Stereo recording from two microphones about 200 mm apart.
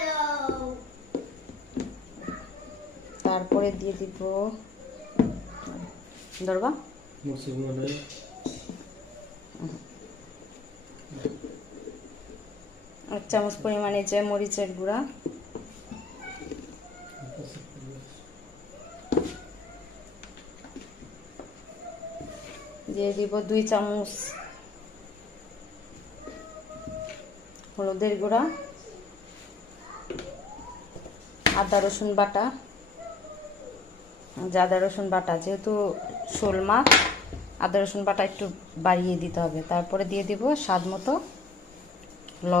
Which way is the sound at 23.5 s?
10° left (ahead or behind).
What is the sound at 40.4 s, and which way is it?
Speech, 5° left (ahead or behind).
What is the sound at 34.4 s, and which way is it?
A woman's voice, 10° left (ahead or behind).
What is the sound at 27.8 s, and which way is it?
A woman's voice, 15° left (ahead or behind).